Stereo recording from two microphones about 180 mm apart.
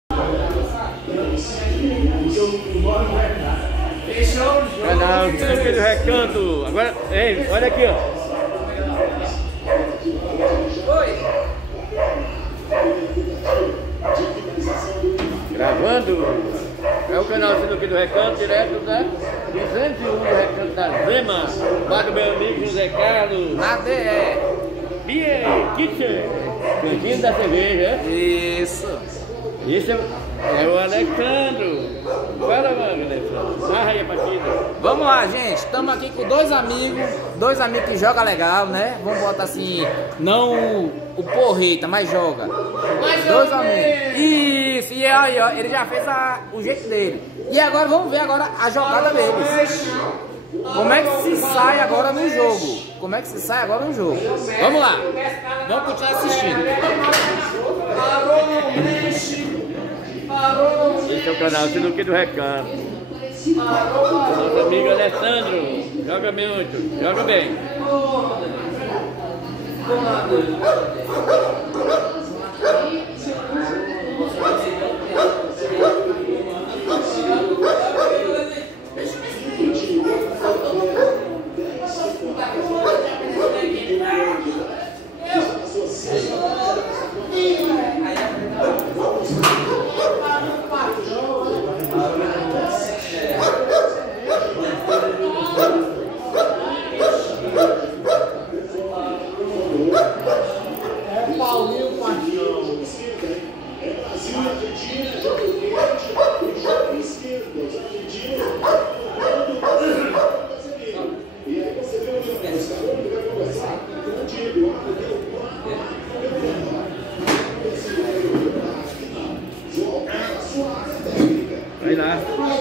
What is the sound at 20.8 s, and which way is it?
Speech, 30° right (ahead or behind).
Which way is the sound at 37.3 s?
15° left (ahead or behind).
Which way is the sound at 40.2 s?
35° left (ahead or behind).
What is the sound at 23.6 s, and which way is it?
Speech, centre (ahead or behind).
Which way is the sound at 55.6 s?
35° left (ahead or behind).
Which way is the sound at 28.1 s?
10° left (ahead or behind).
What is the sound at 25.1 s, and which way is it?
Speech, 40° right (ahead or behind).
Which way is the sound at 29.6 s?
30° right (ahead or behind).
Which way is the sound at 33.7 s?
35° right (ahead or behind).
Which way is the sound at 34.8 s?
10° left (ahead or behind).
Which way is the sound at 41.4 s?
25° left (ahead or behind).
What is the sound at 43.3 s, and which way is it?
A man's voice, 15° left (ahead or behind).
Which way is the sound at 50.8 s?
10° left (ahead or behind).